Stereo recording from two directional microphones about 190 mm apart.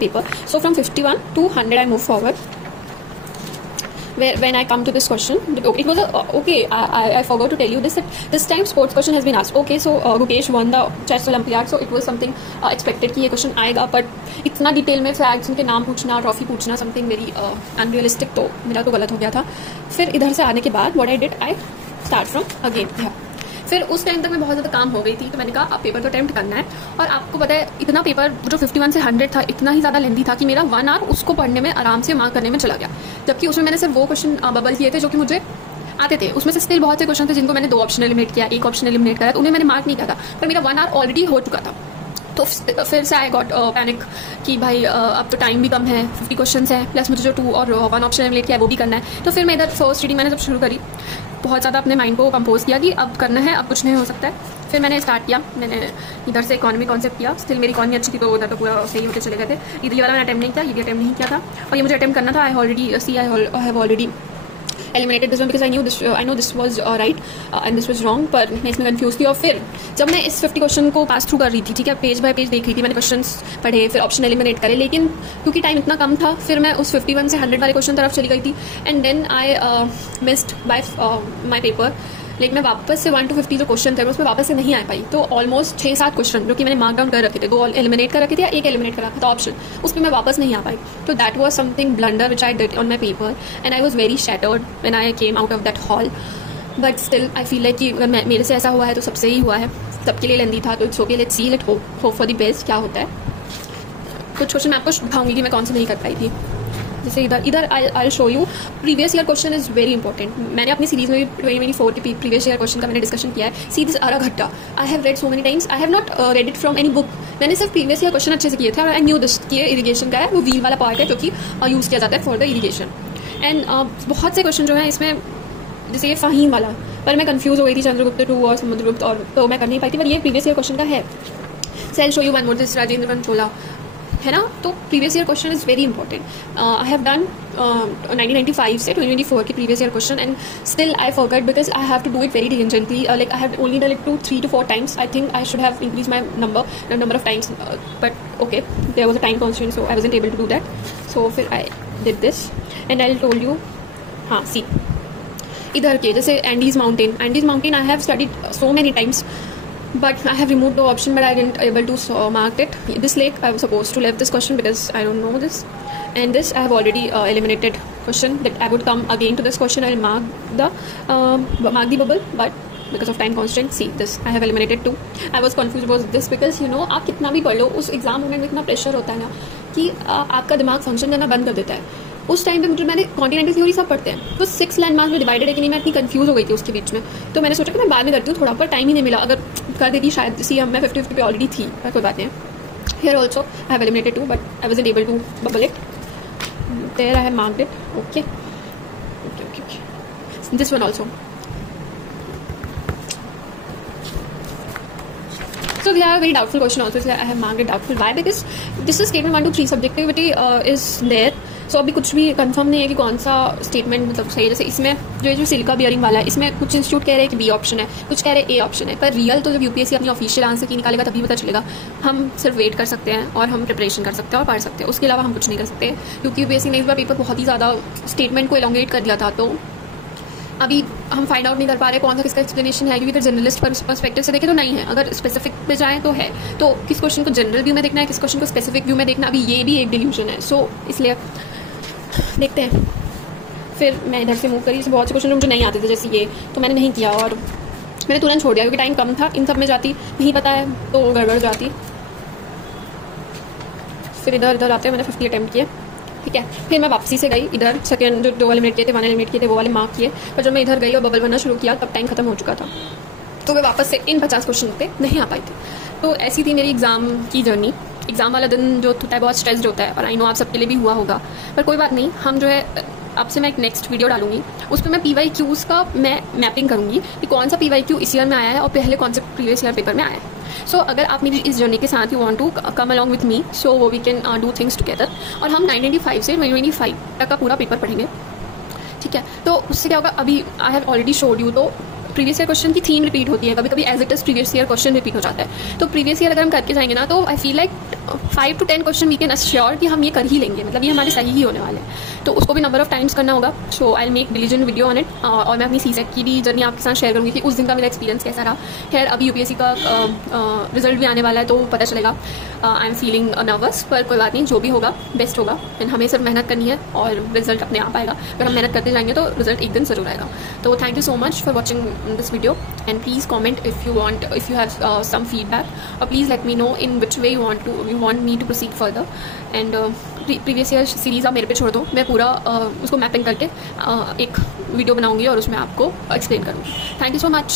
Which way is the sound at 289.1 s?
60° left (ahead or behind).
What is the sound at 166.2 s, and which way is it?
A woman's voice, 40° left (ahead or behind).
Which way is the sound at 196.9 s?
40° left (ahead or behind).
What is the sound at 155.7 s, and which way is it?
A woman's voice, 45° left (ahead or behind).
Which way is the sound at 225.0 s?
50° left (ahead or behind).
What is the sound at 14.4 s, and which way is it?
A woman's voice, 25° left (ahead or behind).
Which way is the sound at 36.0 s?
60° left (ahead or behind).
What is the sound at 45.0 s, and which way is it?
A woman's voice, 60° left (ahead or behind).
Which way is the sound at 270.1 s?
60° left (ahead or behind).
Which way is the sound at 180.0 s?
35° left (ahead or behind).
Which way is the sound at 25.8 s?
55° left (ahead or behind).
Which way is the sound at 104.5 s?
50° left (ahead or behind).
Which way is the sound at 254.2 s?
40° left (ahead or behind).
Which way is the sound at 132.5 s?
50° left (ahead or behind).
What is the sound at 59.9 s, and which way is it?
A woman's voice, 60° left (ahead or behind).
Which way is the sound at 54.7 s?
65° left (ahead or behind).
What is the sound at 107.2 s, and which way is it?
A woman's voice, 45° left (ahead or behind).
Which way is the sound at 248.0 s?
35° left (ahead or behind).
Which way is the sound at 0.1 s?
35° left (ahead or behind).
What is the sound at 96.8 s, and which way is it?
A woman's voice, 45° left (ahead or behind).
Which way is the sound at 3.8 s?
35° left (ahead or behind).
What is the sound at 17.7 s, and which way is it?
A woman's voice, 45° left (ahead or behind).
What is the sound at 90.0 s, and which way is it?
A woman's voice, 40° left (ahead or behind).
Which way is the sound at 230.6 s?
50° left (ahead or behind).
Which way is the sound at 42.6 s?
55° left (ahead or behind).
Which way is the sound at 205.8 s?
45° left (ahead or behind).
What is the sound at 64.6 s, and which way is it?
A woman's voice, 40° left (ahead or behind).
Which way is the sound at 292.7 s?
60° left (ahead or behind).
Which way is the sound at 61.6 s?
60° left (ahead or behind).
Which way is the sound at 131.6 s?
35° left (ahead or behind).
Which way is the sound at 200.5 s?
45° left (ahead or behind).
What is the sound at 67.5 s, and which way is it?
A woman's voice, 35° left (ahead or behind).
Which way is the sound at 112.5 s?
50° left (ahead or behind).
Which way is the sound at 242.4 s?
40° left (ahead or behind).